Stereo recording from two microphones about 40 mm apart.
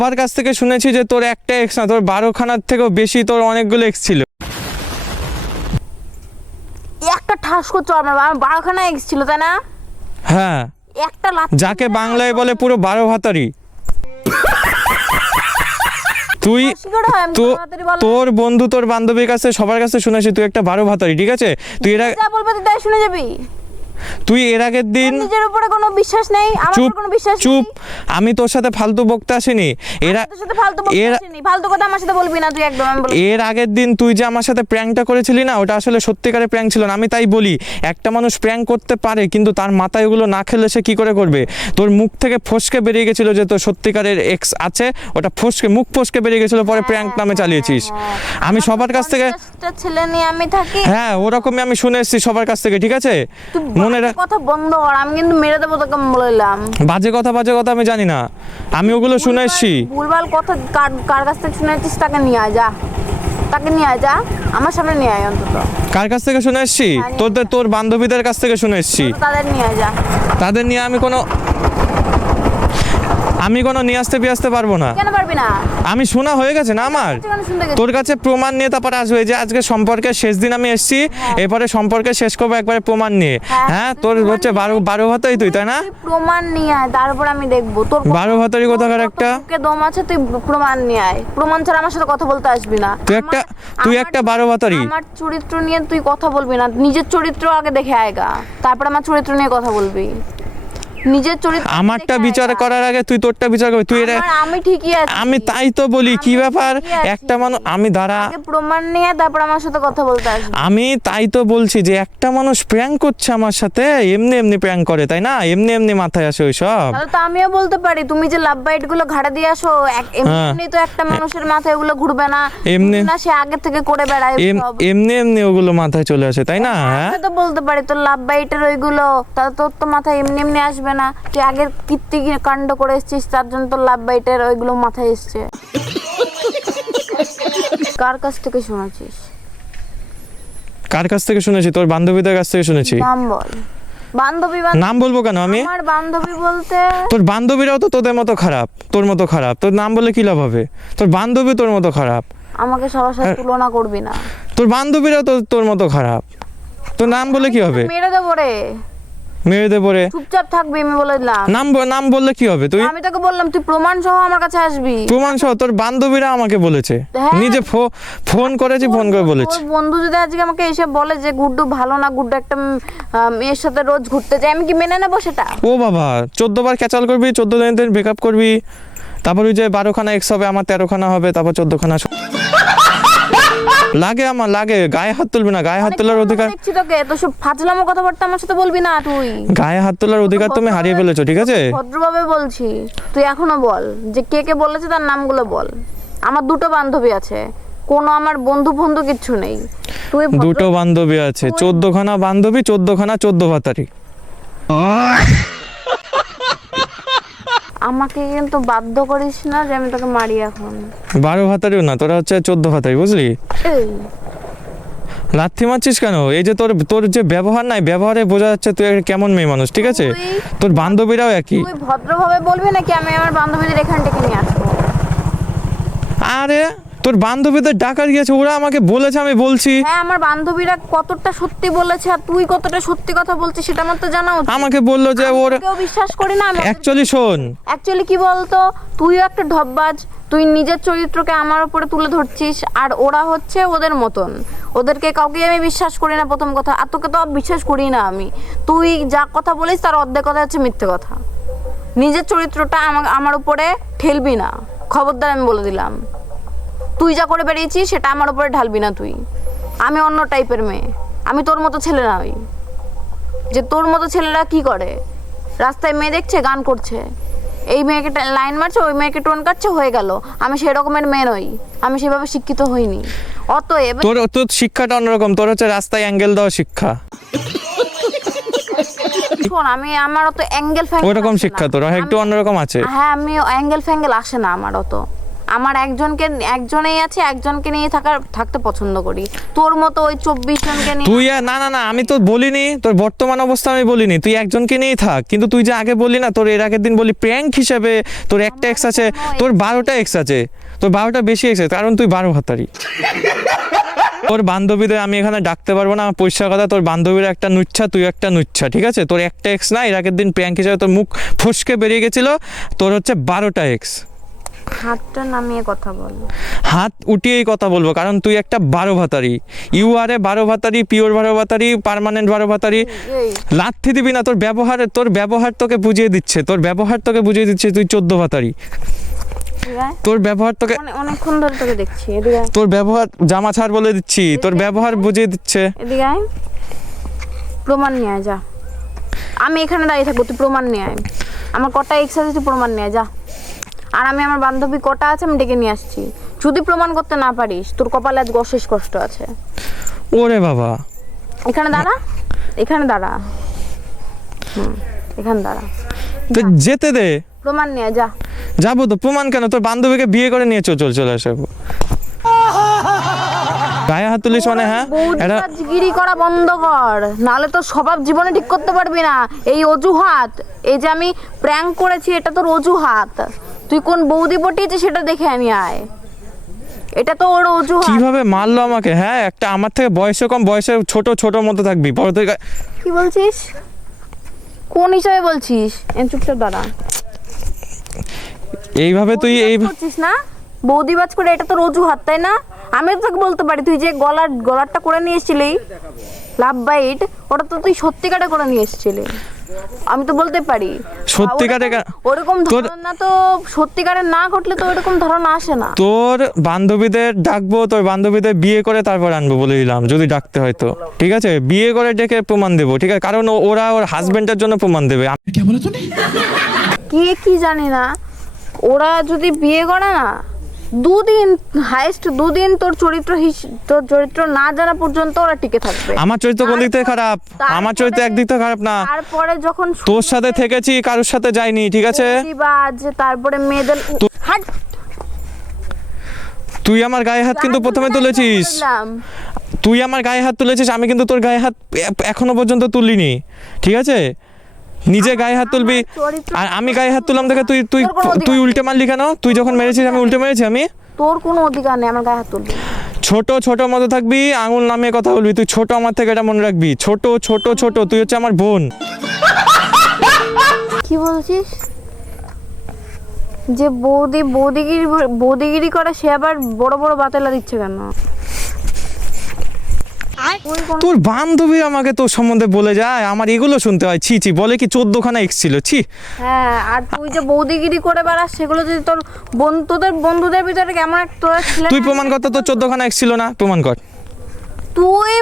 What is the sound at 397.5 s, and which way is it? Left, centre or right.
Speech, left.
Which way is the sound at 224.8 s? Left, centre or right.
Right.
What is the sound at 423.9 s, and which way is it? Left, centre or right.
Speech, centre.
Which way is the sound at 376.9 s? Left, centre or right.
Centre.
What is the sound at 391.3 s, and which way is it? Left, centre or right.
A woman's voice, centre.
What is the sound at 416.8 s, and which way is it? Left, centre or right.
Speech, centre.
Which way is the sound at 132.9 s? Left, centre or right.
Left.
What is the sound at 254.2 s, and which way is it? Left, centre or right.
Speech, centre.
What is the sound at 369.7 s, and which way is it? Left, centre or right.
Speech, centre.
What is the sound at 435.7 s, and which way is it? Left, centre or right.
Speech, centre.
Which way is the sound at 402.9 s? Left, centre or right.
Centre.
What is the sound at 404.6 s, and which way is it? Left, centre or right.
Speech, centre.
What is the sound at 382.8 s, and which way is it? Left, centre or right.
Speech, centre.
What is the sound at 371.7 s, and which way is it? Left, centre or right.
Speech, centre.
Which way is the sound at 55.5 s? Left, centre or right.
Centre.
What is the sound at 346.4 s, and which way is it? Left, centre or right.
A woman's voice, left.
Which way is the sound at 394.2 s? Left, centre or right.
Centre.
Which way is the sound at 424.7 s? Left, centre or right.
Centre.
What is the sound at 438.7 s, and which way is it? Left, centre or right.
Speech, left.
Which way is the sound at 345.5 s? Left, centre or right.
Left.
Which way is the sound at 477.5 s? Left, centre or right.
Centre.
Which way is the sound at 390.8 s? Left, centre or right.
Left.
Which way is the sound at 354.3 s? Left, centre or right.
Centre.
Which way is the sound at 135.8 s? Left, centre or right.
Centre.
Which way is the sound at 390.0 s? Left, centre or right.
Centre.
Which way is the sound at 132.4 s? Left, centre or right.
Centre.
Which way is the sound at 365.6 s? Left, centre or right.
Centre.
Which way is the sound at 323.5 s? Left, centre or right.
Centre.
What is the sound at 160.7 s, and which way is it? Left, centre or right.
Speech, centre.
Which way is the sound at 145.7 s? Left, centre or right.
Centre.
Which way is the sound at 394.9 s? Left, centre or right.
Left.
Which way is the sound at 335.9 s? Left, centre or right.
Centre.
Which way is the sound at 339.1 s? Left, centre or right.
Centre.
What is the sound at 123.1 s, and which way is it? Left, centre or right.
Speech, centre.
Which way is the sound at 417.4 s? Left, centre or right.
Left.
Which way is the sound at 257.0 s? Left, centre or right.
Centre.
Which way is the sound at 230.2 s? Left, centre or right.
Left.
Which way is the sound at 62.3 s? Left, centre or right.
Centre.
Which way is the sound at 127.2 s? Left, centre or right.
Centre.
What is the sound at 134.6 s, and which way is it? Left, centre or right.
Speech, centre.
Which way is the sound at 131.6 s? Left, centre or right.
Left.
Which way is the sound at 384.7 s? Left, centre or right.
Centre.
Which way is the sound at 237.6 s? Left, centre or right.
Centre.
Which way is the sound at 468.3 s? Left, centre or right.
Centre.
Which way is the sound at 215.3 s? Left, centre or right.
Centre.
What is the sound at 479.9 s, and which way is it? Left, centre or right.
Speech, centre.